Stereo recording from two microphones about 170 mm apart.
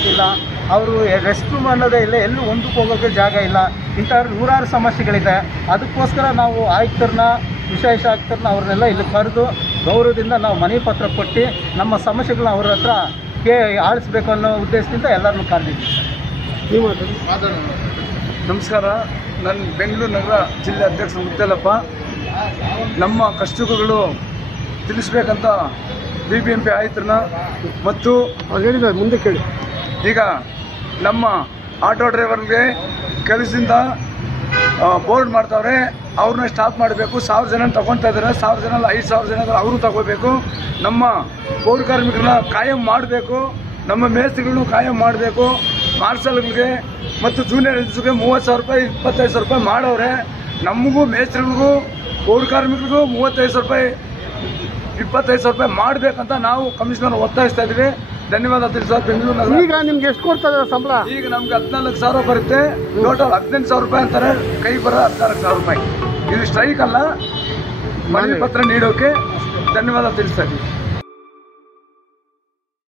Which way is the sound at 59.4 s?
20° right (ahead or behind).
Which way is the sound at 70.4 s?
Centre (ahead or behind).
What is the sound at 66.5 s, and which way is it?
A man's voice, 15° right (ahead or behind).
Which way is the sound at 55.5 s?
Centre (ahead or behind).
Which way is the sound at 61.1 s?
Centre (ahead or behind).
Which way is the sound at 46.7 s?
Centre (ahead or behind).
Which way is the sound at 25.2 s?
Centre (ahead or behind).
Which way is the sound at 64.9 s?
15° right (ahead or behind).